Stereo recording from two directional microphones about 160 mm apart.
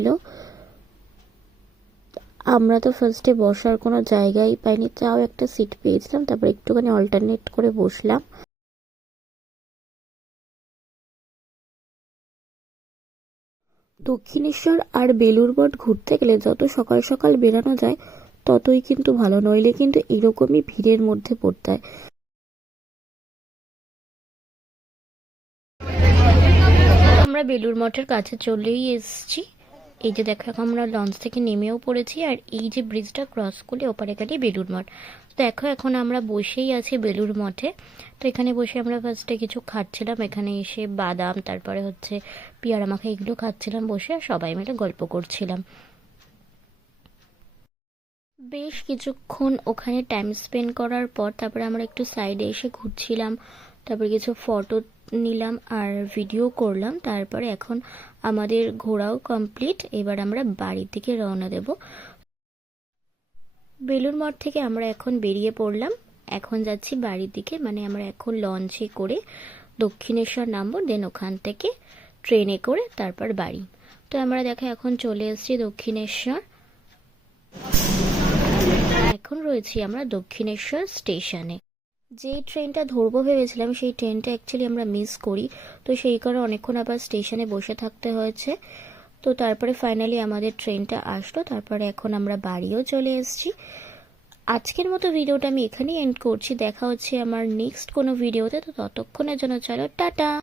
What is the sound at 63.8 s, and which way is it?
Speech, 15° right (ahead or behind).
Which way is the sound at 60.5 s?
10° right (ahead or behind).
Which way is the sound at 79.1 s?
5° right (ahead or behind).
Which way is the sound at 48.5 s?
5° right (ahead or behind).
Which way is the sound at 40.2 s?
10° right (ahead or behind).